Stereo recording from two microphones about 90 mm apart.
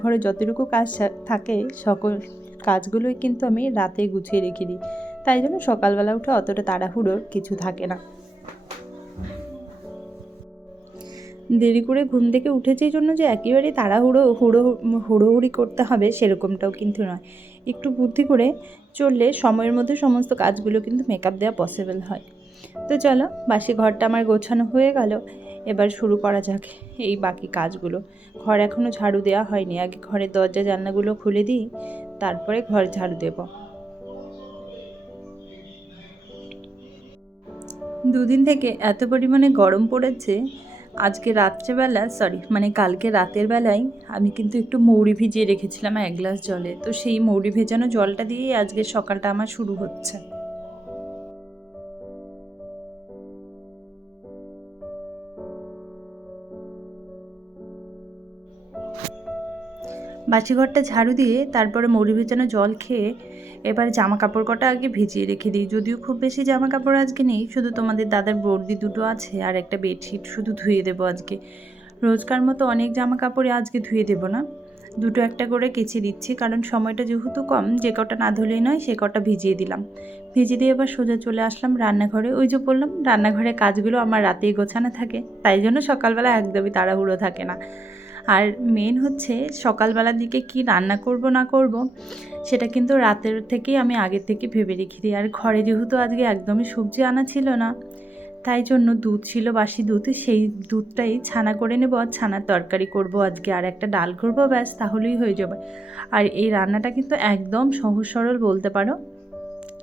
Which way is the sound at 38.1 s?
30° right (ahead or behind).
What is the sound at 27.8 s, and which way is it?
Speech, 5° right (ahead or behind).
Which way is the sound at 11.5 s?
15° right (ahead or behind).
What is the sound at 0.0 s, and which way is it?
A woman's voice, 15° left (ahead or behind).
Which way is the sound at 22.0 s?
20° right (ahead or behind).